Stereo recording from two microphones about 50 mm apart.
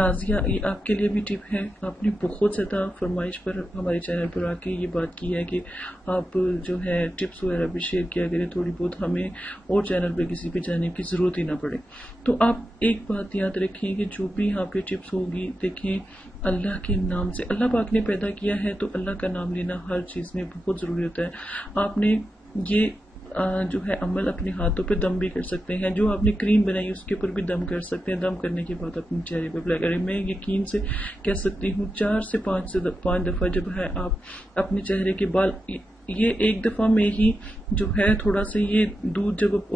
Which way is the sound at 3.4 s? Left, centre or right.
Centre.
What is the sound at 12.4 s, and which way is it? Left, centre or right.
Speech, left.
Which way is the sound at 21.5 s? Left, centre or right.
Left.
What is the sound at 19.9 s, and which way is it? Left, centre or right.
Speech, left.